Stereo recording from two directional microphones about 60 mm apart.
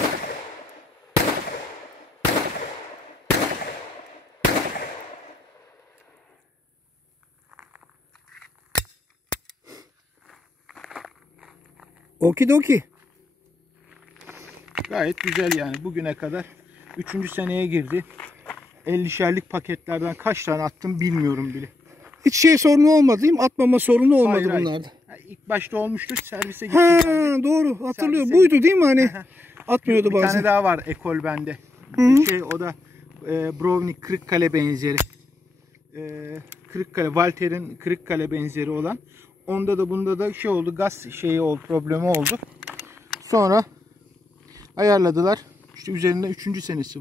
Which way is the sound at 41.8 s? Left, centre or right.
Right.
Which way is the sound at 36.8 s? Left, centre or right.
Right.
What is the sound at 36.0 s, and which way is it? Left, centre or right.
Speech, right.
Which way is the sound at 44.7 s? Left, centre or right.
Right.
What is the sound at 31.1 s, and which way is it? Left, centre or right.
Speech, right.